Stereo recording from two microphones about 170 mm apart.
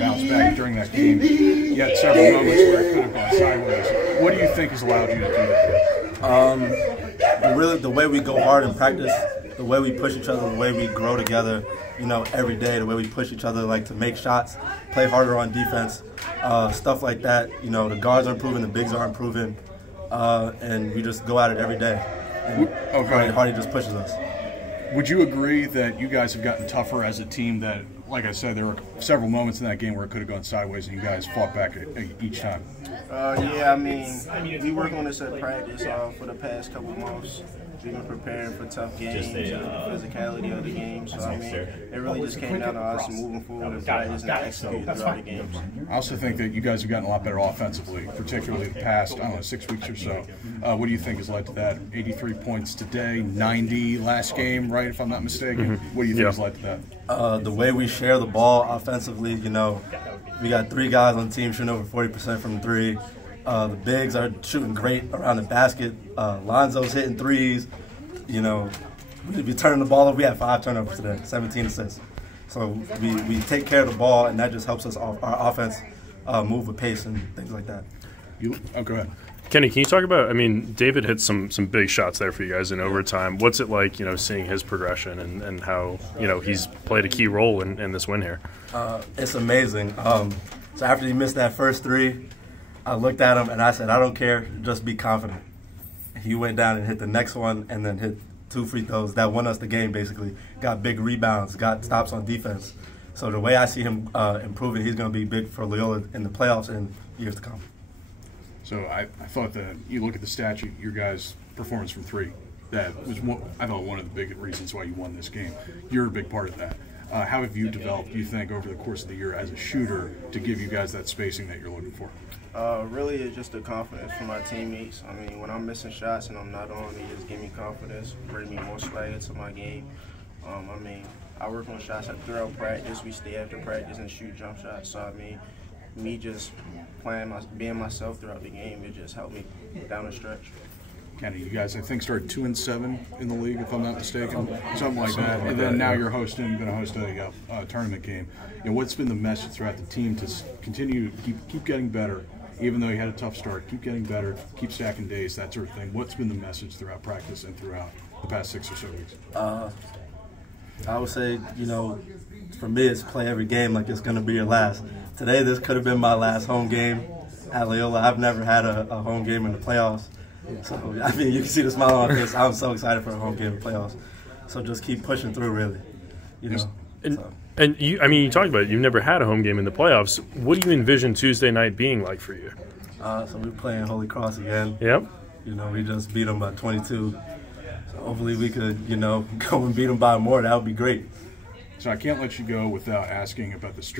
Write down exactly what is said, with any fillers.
Bounce back during that game. You had several moments where it could have gone sideways. What do you think has allowed you to do that? Um, really, the way we go hard in practice, the way we push each other, the way we grow together, you know, every day, the way we push each other, like to make shots, play harder on defense, uh, stuff like that. You know, the guards are improving, the bigs are improving, uh, and we just go at it every day. And oh, Hardy, Hardy just pushes us. Would you agree that you guys have gotten tougher as a team? That, like I said, there were several moments in that game where it could have gone sideways, and you guys fought back each time. Uh, yeah, I mean, we work on this at practice uh, for the past couple months. We've been preparing for tough games and the physicality of the game. So, I mean, it really just came down to us moving forward and practice and executing throughout the games. I also think that you guys have gotten a lot better offensively, particularly the past, I don't know, six weeks or so. Uh, what do you think has led to that? eighty-three points today, ninety last game, right, if I'm not mistaken? Mm-hmm. What do you think yeah. has led to that? Uh, the way we share the ball offensively, you know, we got three guys on the team shooting over forty percent from three. Uh, the bigs are shooting great around the basket. Uh, Lonzo's hitting threes. You know, we, we turn the ball over. We had five turnovers today, seventeen assists. So we, we take care of the ball, and that just helps us off, our offense uh, move with pace and things like that. You, oh, go ahead. Kenny, can you talk about, I mean, David hit some some big shots there for you guys in overtime. What's it like, you know, seeing his progression and, and how, you know, he's played a key role in, in this win here? Uh, it's amazing. Um, so after he missed that first three, I looked at him and I said, I don't care, just be confident. He went down and hit the next one and then hit two free throws. That won us the game, basically. Got big rebounds, got stops on defense. So the way I see him uh, improving, he's going to be big for Loyola in the playoffs in years to come. So I, I thought that you look at the stat, your guys' performance from three. That was, one, I thought, one of the big reasons why you won this game. You're a big part of that. Uh, how have you developed, you think, over the course of the year as a shooter to give you guys that spacing that you're looking for? Uh, really, it's just the confidence from my teammates. I mean, when I'm missing shots and I'm not on, they just give me confidence, bring me more swagger to my game. Um, I mean, I work on shots throughout practice. We stay after practice and shoot jump shots. So, I mean, me just playing, my, being myself throughout the game, it just helped me down the stretch. Kenny, you guys, I think, started two and seven in the league, if I'm not mistaken, something like that. And then now you're hosting, going to host a uh, tournament game. You know, what's been the message throughout the team to continue to keep keep getting better, even though you had a tough start? Keep getting better, keep stacking days, that sort of thing. What's been the message throughout practice and throughout the past six or so weeks? Uh, I would say, you know, for me, it's play every game like it's going to be your last. Today, this could have been my last home game at Loyola. I've never had a, a home game in the playoffs. So, I mean, you can see the smile on my face. I'm so excited for a home game in the playoffs. So just keep pushing through, really. You know. And, so. and you, I mean, you talked about it. You've never had a home game in the playoffs. What do you envision Tuesday night being like for you? Uh, so we're playing Holy Cross again. Yep. You know, we just beat them by twenty-two. So hopefully we could, you know, go and beat them by more. That would be great. So I can't let you go without asking about the streak.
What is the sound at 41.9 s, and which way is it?
Speech, 10° right (ahead or behind).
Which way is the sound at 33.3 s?
10° right (ahead or behind).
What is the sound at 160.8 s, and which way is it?
A man's voice, 15° left (ahead or behind).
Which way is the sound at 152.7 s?
90° left.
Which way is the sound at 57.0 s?
20° left (ahead or behind).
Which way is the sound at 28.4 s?
45° left (ahead or behind).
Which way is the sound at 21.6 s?
20° left (ahead or behind).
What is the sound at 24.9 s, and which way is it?
A man's voice, 65° left (ahead or behind).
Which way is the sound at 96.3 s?
15° left (ahead or behind).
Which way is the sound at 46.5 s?
90° left.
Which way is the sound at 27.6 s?
30° left (ahead or behind).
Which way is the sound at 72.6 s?
20° left (ahead or behind).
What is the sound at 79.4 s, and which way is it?
Speech, 10° left (ahead or behind).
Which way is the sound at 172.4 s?
20° left (ahead or behind).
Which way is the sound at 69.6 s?
20° left (ahead or behind).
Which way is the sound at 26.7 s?
45° left (ahead or behind).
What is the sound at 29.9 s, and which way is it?
Speech, 60° left (ahead or behind).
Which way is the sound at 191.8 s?
80° left.